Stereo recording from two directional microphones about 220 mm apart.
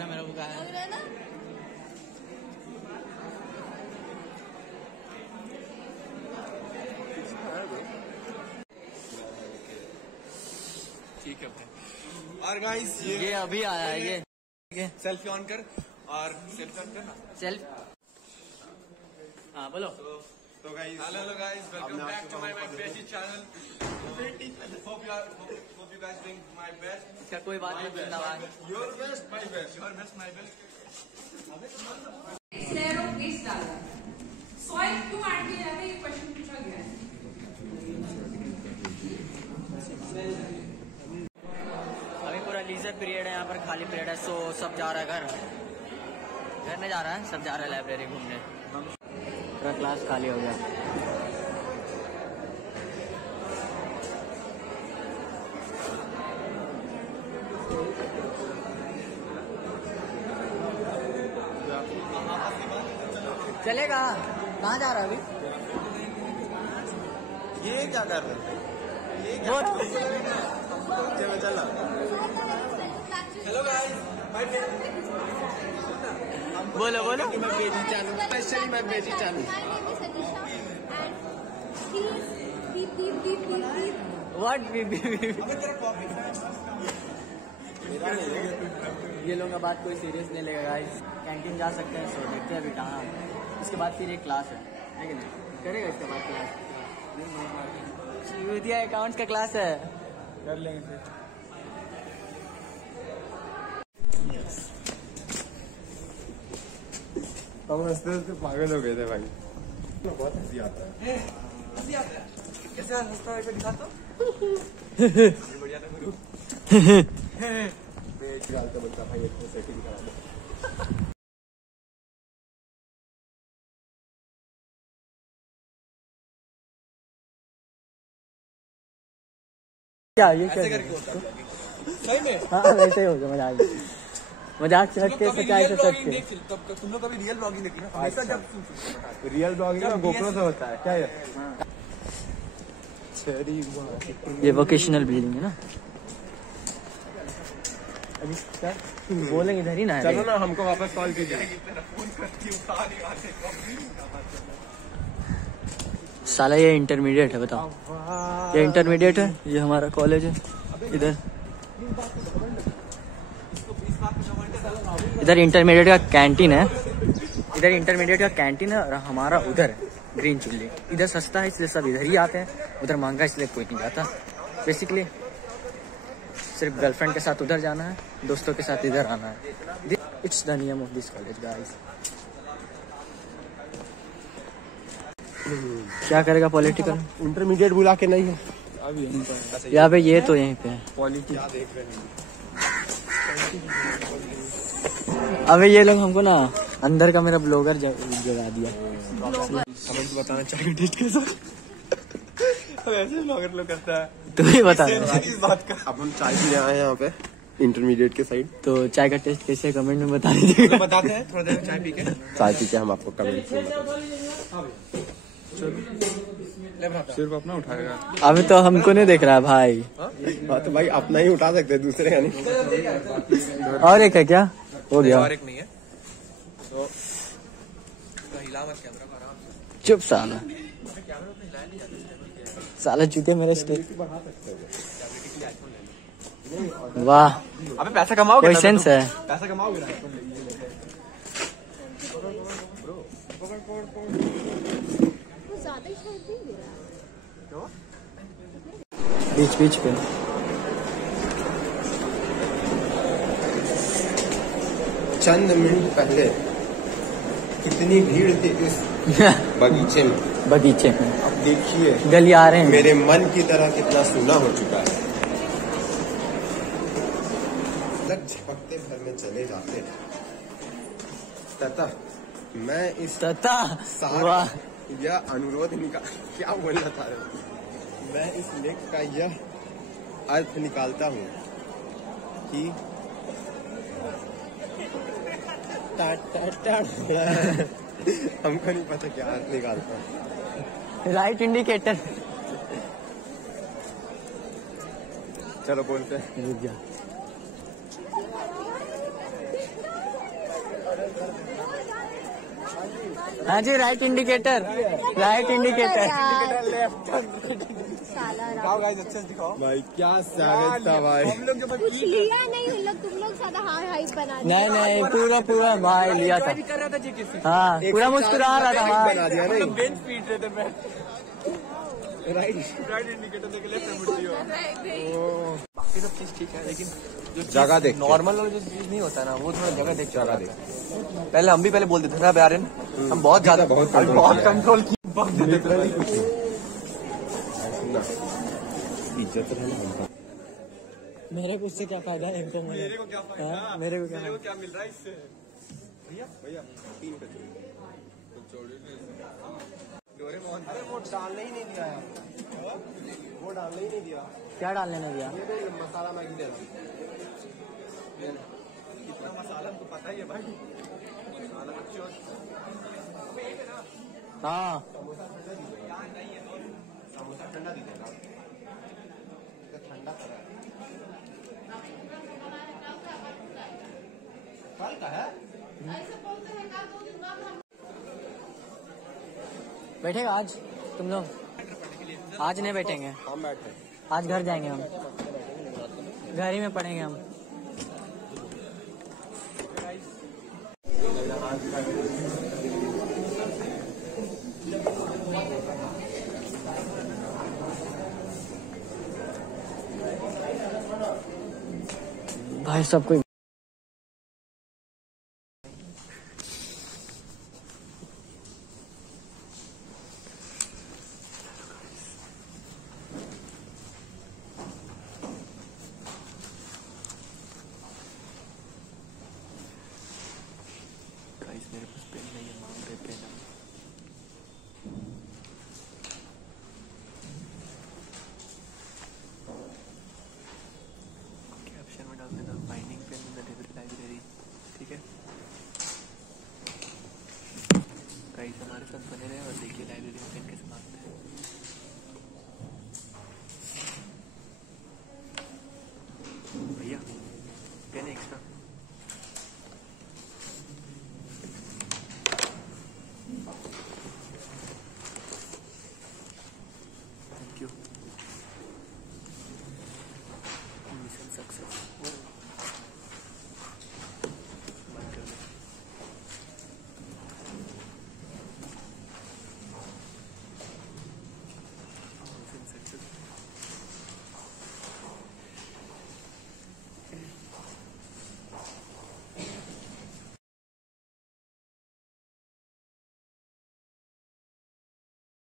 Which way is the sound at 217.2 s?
5° left (ahead or behind).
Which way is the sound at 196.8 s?
15° left (ahead or behind).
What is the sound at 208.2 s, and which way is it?
A man's voice, 30° right (ahead or behind).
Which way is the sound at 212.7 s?
25° right (ahead or behind).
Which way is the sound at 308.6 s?
20° left (ahead or behind).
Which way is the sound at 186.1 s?
10° right (ahead or behind).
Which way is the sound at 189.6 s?
Centre (ahead or behind).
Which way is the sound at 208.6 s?
Centre (ahead or behind).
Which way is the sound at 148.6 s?
5° left (ahead or behind).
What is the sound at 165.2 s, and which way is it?
A man's voice, 5° right (ahead or behind).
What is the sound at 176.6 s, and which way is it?
A man's voice, 10° left (ahead or behind).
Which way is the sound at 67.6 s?
10° left (ahead or behind).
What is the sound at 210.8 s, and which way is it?
Speech, 30° left (ahead or behind).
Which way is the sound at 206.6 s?
30° right (ahead or behind).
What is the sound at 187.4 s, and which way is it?
A man's voice, 25° right (ahead or behind).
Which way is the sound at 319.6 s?
5° right (ahead or behind).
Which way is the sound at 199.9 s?
35° left (ahead or behind).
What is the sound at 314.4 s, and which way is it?
A man's voice, 25° left (ahead or behind).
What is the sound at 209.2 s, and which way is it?
Speech, 15° right (ahead or behind).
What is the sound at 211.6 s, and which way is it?
A man's voice, 40° left (ahead or behind).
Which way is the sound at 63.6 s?
10° left (ahead or behind).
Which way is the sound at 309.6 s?
50° left (ahead or behind).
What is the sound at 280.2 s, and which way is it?
A man's voice, 45° left (ahead or behind).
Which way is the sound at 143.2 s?
25° left (ahead or behind).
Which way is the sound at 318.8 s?
10° left (ahead or behind).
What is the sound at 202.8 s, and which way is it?
Speech, 25° left (ahead or behind).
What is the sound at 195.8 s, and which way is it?
A man's voice, 25° left (ahead or behind).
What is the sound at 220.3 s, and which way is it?
A man's voice, 35° right (ahead or behind).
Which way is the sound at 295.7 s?
55° left (ahead or behind).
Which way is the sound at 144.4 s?
5° left (ahead or behind).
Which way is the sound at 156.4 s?
Centre (ahead or behind).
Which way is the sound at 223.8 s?
15° right (ahead or behind).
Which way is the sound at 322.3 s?
45° left (ahead or behind).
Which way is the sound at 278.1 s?
45° left (ahead or behind).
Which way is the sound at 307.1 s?
25° left (ahead or behind).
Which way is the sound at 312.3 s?
35° right (ahead or behind).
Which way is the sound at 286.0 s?
30° left (ahead or behind).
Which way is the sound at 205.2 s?
15° left (ahead or behind).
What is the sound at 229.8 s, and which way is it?
Speech, 5° left (ahead or behind).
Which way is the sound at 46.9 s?
Centre (ahead or behind).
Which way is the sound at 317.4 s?
10° right (ahead or behind).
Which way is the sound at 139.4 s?
10° left (ahead or behind).